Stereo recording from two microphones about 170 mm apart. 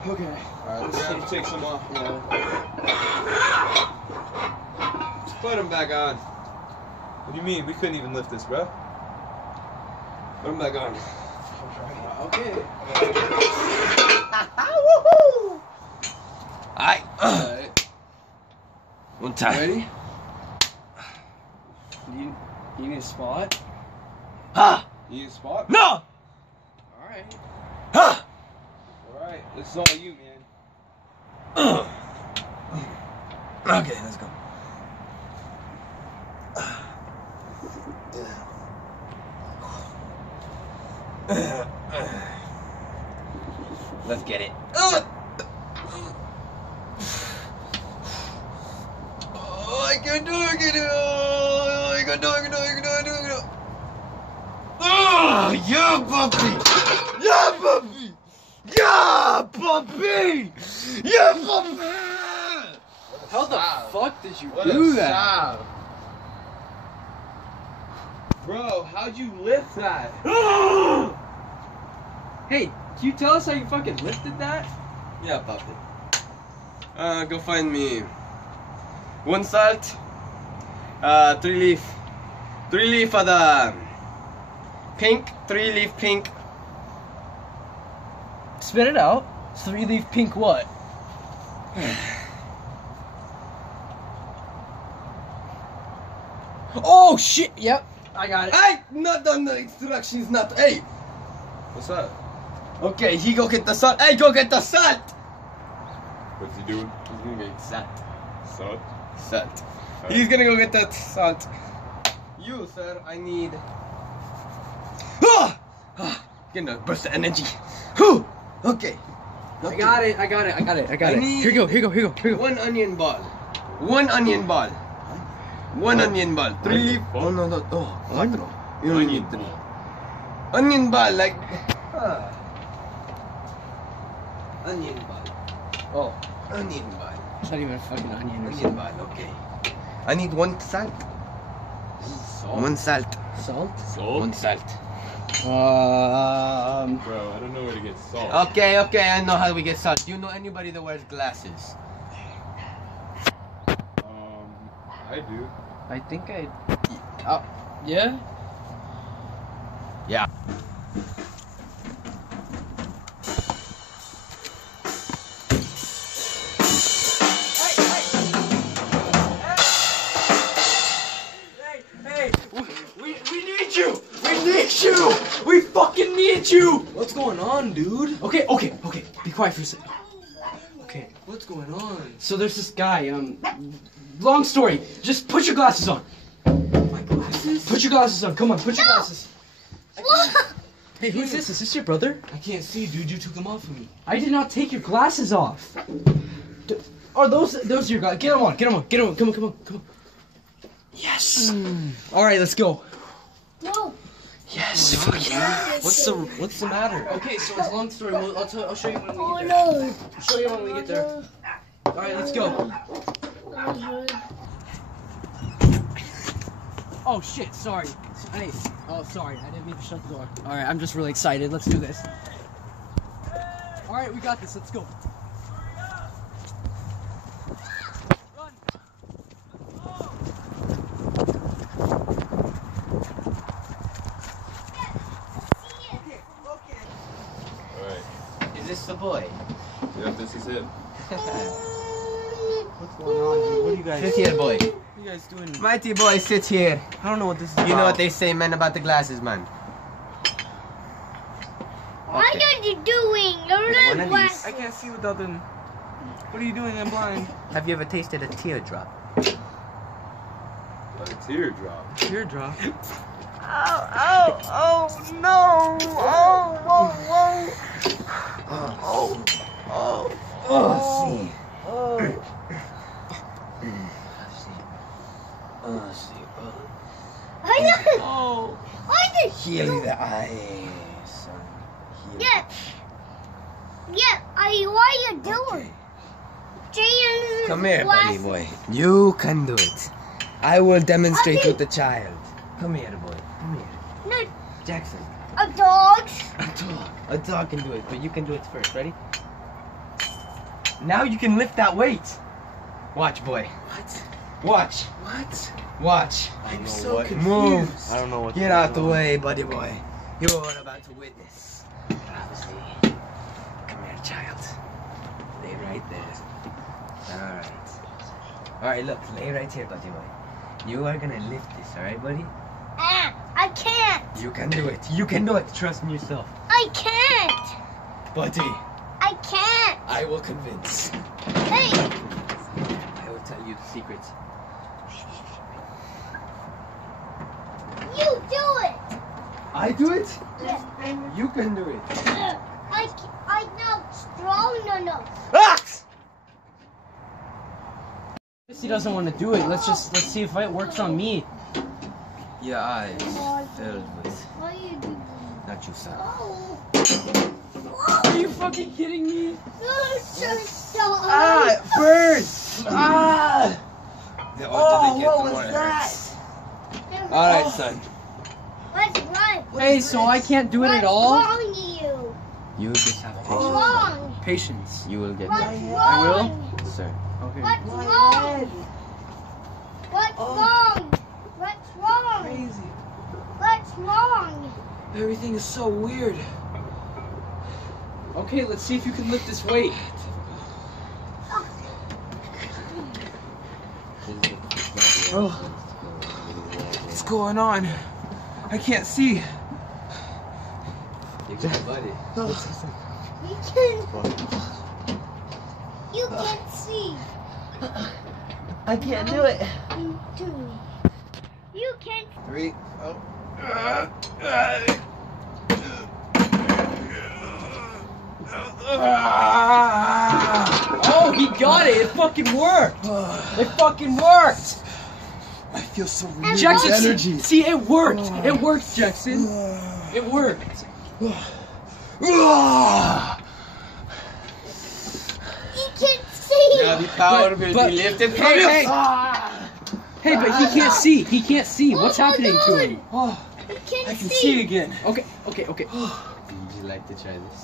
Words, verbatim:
Okay. Alright, we're gonna have to take some off. Yeah. Let's put them back on. What do you mean? We couldn't even lift this, bro. Put them back on. Okay. Woohoo! Alright. Alright. One time. Ready? You, you need a spot? Ha! You need a spot? No! Alright. Ha! Alright, this is all you, man. Uh. Okay, let's go. Let's get it. Oh, I can do it, I can do it. I can do it, I can do it, I can do it, I can do it. Oh, yeah, puppy. Yeah, puppy. Yeah, puppy. Yeah, puppy. How the fuck did you what do that? Sound. Bro, how'd you lift that? Hey, can you tell us how you fucking lifted that? Yeah, puppy. Uh, go find me one salt, uh, three leaf, three leaf for the pink, three leaf pink. Spit it out. Three leaf pink what? Oh shit! Yep, I got it. Hey, not done the instructions. Not hey. What's that? Okay, he go get the salt. Hey, go get the salt. What's he doing? He's gonna get salt. Salt. Salt. Right. He's gonna go get that salt. You, sir, I need. Ah! Ah! Get a burst of energy. Whew! Okay. okay. I got it. I got it. I got it. I got I it. Here you go. Here you go. Here you go. Here you go. One onion ball. One onion ball. One oh. onion ball. Three leaf. Oh no no. Oh, cuatro. You don't need three. Onion ball like. Ah. Onion ball. Oh. Onion ball. It's not even a fucking onion. Onion ball. Okay. I need one salt. Salt. One salt. Salt. Salt. One salt. Um. Bro, I don't know where to get salt. Okay, okay. I know how we get salt. Do you know anybody that wears glasses? Um, I do. I think I. Uh, yeah. Yeah. You! We fucking need you! What's going on, dude? Okay, okay, okay. Be quiet for a second. Okay. What's going on? So there's this guy, um... long story. Just put your glasses on. My glasses? Put your glasses on. Come on, put your no. glasses. Hey, who's this? Is this your brother? I can't see, dude. You took them off of me. I did not take your glasses off. Are those... Those are your glasses? Get them on. Get them on. Get them on. Come on, come on, come on. Yes! Mm. Alright, let's go. No. Yes, fuck yes. What's the What's the matter? Okay, so it's a long story. We'll, I'll tell. I'll show you when we get there. Oh no! I'll show you when we get there. All right, let's go. Oh shit! Sorry. Hey. Oh, sorry. I didn't mean to shut the door. All right, I'm just really excited. Let's do this. All right, we got this. Let's go. Is this the boy? Yep, this is him. What's going on, dude? What are you guys Sit here, boy. What are you guys doing? Mighty boy, sit here. I don't know what this is You about. know what they say, man, about the glasses, man. Okay. What are you doing? You're not glasses. I can't see without them. What are you doing? I'm blind. Have you ever tasted a teardrop? A teardrop? Teardrop? Oh, oh, oh, no! Oh, whoa, whoa! Oh, oh, oh, oh, oh. Oh, see, oh. Oh. Oh. Heal the eyes. Heal. Yeah. Yeah, I, what are you doing? Okay. Come here, buddy boy. You can do it. I will demonstrate okay. with the child. Come here, boy. Come here. No. Jackson. A dog. A dog. A dog can do it, but you can do it first. Ready? Now you can lift that weight. Watch, boy. What? Watch. What? Watch. I'm so what. confused. Move. I don't know what. Get out the way, buddy boy. You're about to witness. Obviously. Come here, child. Lay right there. All right. All right. Look. Lay right here, buddy boy. You are gonna lift this. All right, buddy? Ah, I can't. You can do it. You can do it. Trust in yourself. I can't. Buddy. I can't. I will convince. Hey. I will tell you the secrets. You do it. I do it? Yeah. You can do it. I, I'm not strong enough. Ah! He doesn't want to do it. Let's just let's see if it works on me. Your eyes filled with. Not you, son. Are you fucking kidding me? Ah, it burns! Ah! The older oh, they get, what the more was that? Alright, oh. son. What's wrong? Hey, so I can't do it What's at all? What's wrong to you? You just have patience. What's wrong? Patience. You will get What's there. Wrong? I will? Yes, sir. Okay. What's My wrong? Head. What's oh. wrong? What's wrong? Crazy. What's wrong? Everything is so weird. Okay, let's see if you can lift this weight. Oh. What's going on? I can't see. You can, buddy. You can. You can't see. I can't do it. You can't. Three. Oh. Uh, uh, oh, he got it! It fucking worked! It fucking worked! I feel so renewed Jackson, energy. See, it worked! It worked, Jackson! It worked! He can't see! Now the power will be lifted. Hey, hey! Hey, but he can't see! He can't see! What's oh happening God. to him? Oh, I can see. see again. Okay, okay, okay. Would you like to try this?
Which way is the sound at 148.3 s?
10° right (ahead or behind).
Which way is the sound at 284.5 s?
25° right (ahead or behind).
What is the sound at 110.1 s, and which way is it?
A man's voice, 55° left (ahead or behind).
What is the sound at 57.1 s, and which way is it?
Battle cry, 5° left (ahead or behind).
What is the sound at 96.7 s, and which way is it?
Speech, 25° left (ahead or behind).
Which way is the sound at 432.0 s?
45° left (ahead or behind).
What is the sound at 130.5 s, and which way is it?
A man's voice, 15° left (ahead or behind).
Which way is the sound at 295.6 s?
10° left (ahead or behind).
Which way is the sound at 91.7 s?
5° left (ahead or behind).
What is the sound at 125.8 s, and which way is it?
A man's voice, 5° left (ahead or behind).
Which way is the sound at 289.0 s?
30° left (ahead or behind).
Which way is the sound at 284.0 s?
40° right (ahead or behind).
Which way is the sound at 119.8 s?
20° right (ahead or behind).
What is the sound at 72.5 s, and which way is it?
Speech, 65° left (ahead or behind).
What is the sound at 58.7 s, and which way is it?
Groan, 5° right (ahead or behind).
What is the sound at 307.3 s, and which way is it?
Speech, centre (ahead or behind).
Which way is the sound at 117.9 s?
10° left (ahead or behind).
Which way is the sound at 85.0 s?
5° left (ahead or behind).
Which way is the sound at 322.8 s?
10° left (ahead or behind).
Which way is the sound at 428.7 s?
65° left (ahead or behind).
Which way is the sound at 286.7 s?
40° right (ahead or behind).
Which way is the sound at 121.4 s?
35° right (ahead or behind).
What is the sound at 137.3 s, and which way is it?
Speech, 45° right (ahead or behind).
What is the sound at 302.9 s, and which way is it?
Speech, 10° right (ahead or behind).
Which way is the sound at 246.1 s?
20° left (ahead or behind).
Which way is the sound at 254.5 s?
10° left (ahead or behind).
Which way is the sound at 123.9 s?
10° left (ahead or behind).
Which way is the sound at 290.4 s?
75° left (ahead or behind).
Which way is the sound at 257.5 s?
20° left (ahead or behind).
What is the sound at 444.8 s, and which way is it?
Speech, 70° left (ahead or behind).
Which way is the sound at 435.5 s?
20° left (ahead or behind).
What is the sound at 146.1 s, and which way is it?
Music, 20° right (ahead or behind).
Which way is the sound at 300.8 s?
5° right (ahead or behind).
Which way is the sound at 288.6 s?
20° left (ahead or behind).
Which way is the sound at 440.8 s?
55° left (ahead or behind).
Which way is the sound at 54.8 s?
5° left (ahead or behind).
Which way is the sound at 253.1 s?
30° right (ahead or behind).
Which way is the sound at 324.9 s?
5° left (ahead or behind).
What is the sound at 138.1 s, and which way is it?
Speech, 55° right (ahead or behind).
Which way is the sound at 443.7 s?
40° right (ahead or behind).